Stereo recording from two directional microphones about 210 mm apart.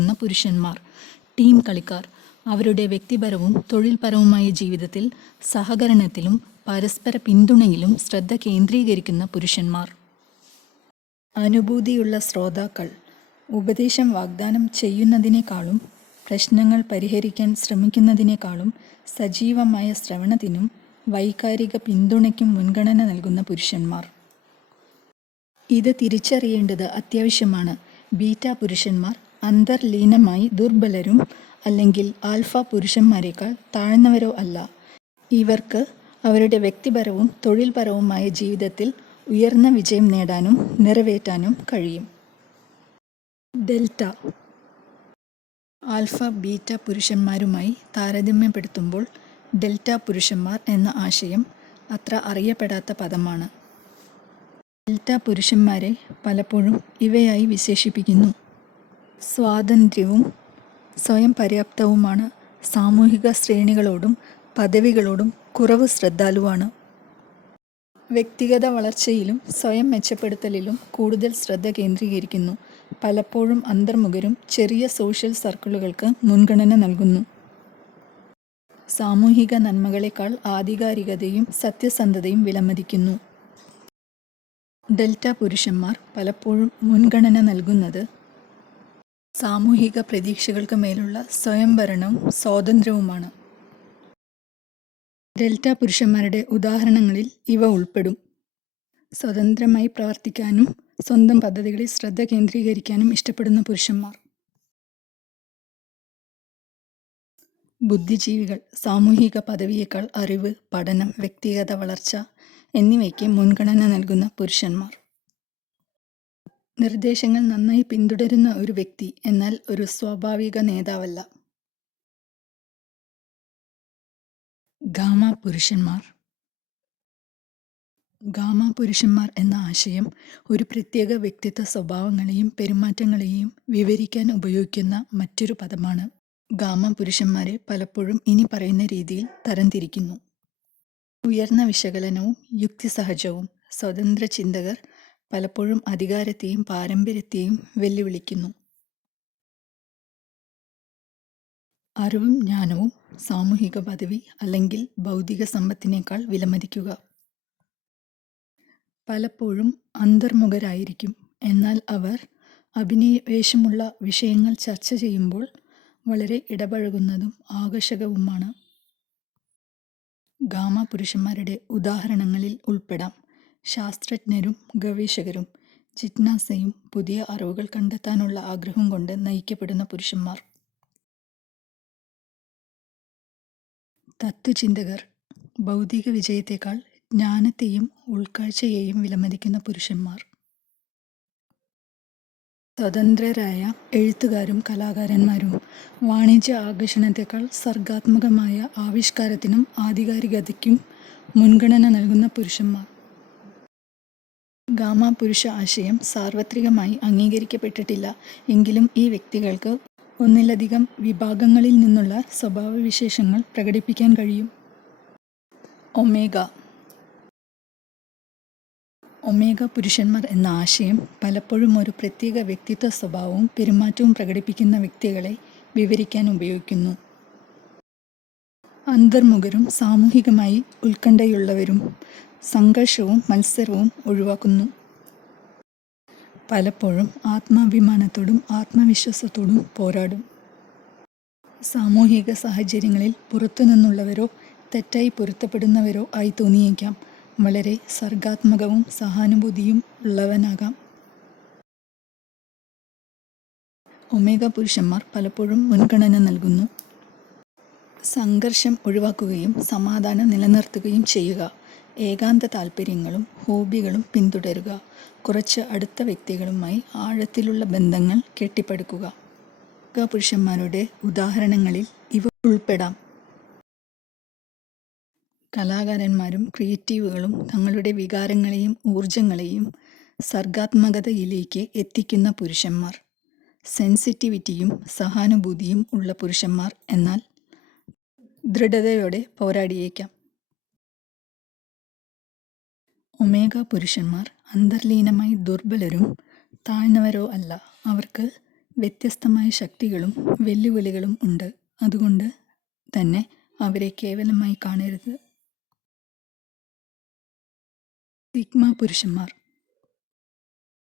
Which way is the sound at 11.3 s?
35° left (ahead or behind).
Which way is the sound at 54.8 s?
40° left (ahead or behind).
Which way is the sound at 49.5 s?
60° left (ahead or behind).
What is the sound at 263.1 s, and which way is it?
Speech, 30° left (ahead or behind).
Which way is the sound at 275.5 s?
30° left (ahead or behind).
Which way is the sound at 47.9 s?
60° left (ahead or behind).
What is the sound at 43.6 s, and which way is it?
Speech, 45° left (ahead or behind).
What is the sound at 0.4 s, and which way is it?
Speech, 30° left (ahead or behind).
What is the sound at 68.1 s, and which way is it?
A woman's voice, 45° left (ahead or behind).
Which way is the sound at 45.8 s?
55° left (ahead or behind).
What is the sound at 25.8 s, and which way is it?
A woman's voice, 30° left (ahead or behind).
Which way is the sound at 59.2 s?
35° left (ahead or behind).